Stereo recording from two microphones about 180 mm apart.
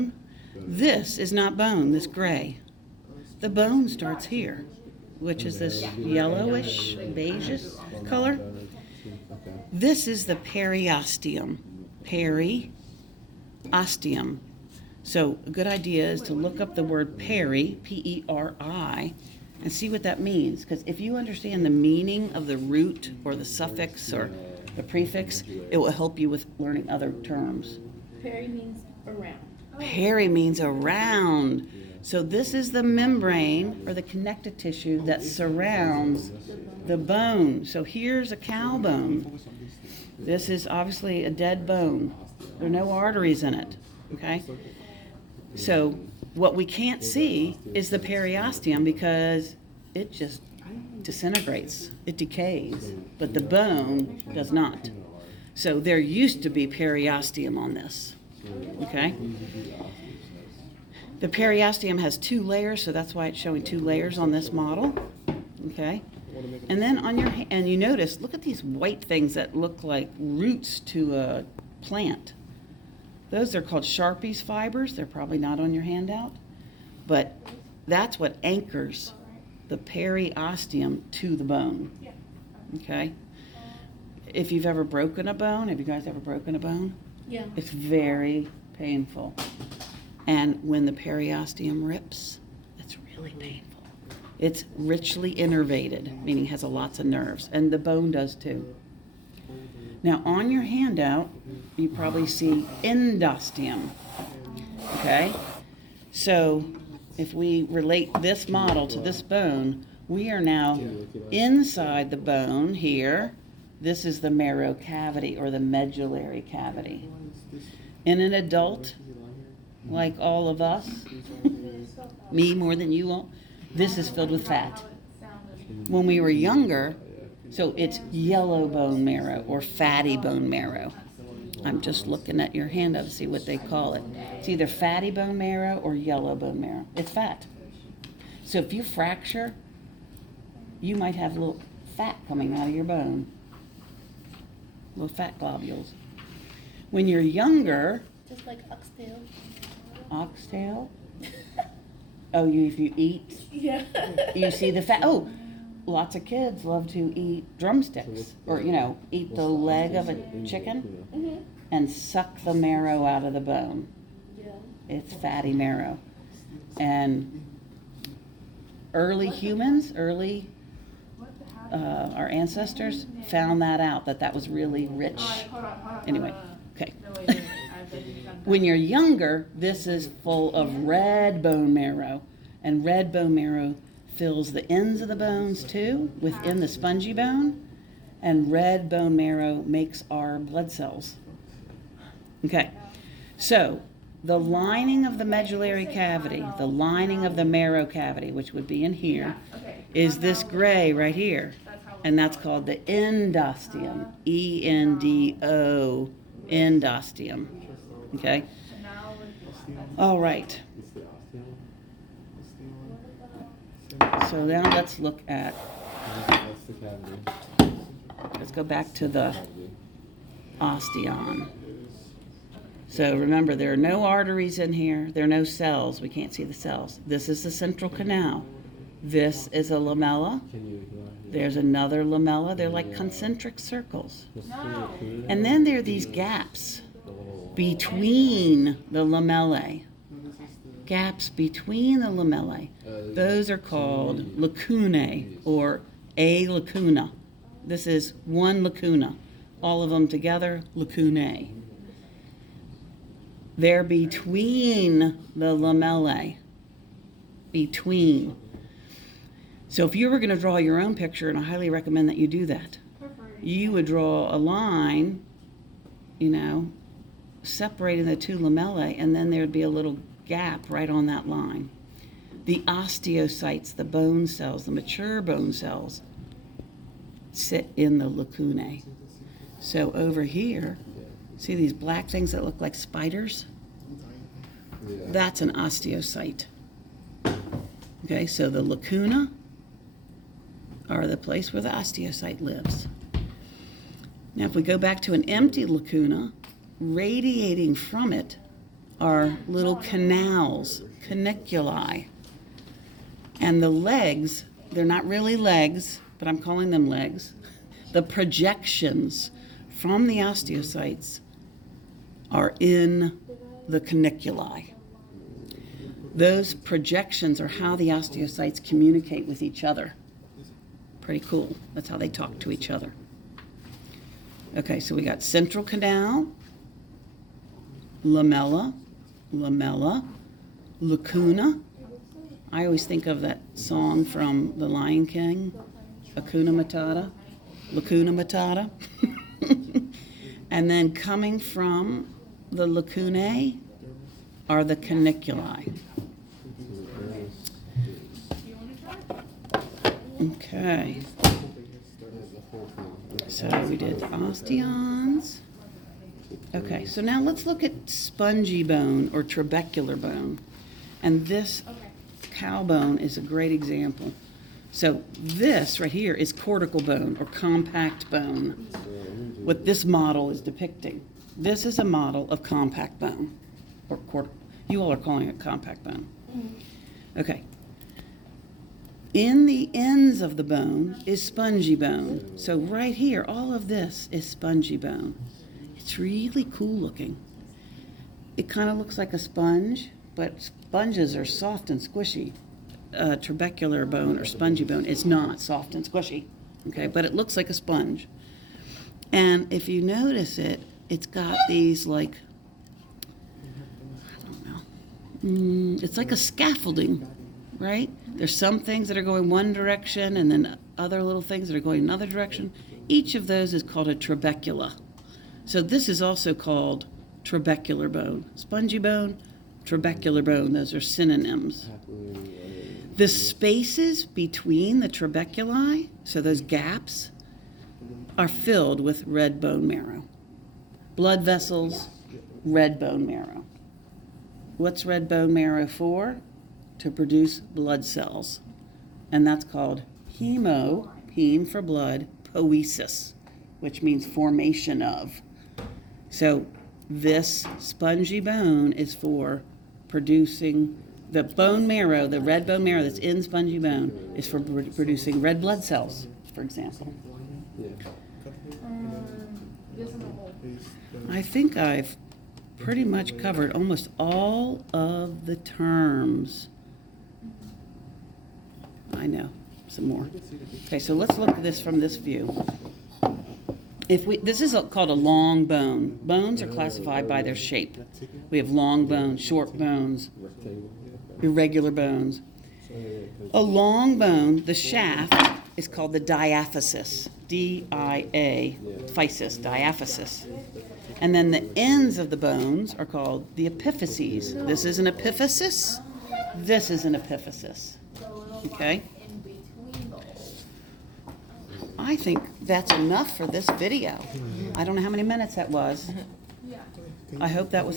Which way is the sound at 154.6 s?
90° right.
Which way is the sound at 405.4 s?
75° right (ahead or behind).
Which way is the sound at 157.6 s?
90° right.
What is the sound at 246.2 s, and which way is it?
Speech, 90° right.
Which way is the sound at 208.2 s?
90° right.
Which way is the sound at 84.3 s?
90° right.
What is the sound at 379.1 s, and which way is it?
A woman's voice, 80° right.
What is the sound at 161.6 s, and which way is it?
A woman's voice, 80° right.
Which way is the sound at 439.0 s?
75° right (ahead or behind).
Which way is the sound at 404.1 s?
70° right (ahead or behind).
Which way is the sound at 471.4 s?
80° right.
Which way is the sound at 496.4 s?
80° right.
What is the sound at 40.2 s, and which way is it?
A woman's voice, 90° right.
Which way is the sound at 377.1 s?
80° right.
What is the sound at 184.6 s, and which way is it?
Speech, 90° right.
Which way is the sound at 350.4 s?
75° right (ahead or behind).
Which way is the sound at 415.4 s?
85° right.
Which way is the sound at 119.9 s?
80° right.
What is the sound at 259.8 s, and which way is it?
Speech, 90° right.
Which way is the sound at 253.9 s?
90° right.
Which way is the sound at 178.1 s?
85° right.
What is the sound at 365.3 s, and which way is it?
Speech, 75° right (ahead or behind).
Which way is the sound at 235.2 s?
70° right (ahead or behind).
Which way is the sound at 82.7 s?
85° right.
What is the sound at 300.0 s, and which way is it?
Speech, 80° right.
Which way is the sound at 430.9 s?
75° right (ahead or behind).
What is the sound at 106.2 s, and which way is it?
Speech, 80° right.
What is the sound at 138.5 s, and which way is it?
Speech, 85° right.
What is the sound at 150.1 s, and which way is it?
Speech, 70° right (ahead or behind).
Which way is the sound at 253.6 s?
90° right.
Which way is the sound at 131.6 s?
85° right.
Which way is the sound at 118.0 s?
85° right.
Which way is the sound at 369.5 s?
90° right.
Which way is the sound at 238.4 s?
90° right.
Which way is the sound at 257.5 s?
90° right.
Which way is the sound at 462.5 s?
70° right (ahead or behind).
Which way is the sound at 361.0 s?
80° right.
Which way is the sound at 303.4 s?
85° right.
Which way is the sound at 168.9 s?
80° right.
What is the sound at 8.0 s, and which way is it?
Speech, 75° right (ahead or behind).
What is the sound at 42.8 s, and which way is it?
A woman's voice, 65° right (ahead or behind).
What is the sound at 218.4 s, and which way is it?
Speech, 80° right.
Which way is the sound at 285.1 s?
80° right.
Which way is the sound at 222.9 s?
65° right (ahead or behind).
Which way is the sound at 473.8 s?
80° right.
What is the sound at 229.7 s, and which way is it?
Speech, 75° right (ahead or behind).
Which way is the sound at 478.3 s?
75° right (ahead or behind).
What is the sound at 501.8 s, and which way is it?
Speech, 75° right (ahead or behind).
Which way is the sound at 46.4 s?
90° right.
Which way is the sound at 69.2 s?
90° right.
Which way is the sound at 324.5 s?
80° right.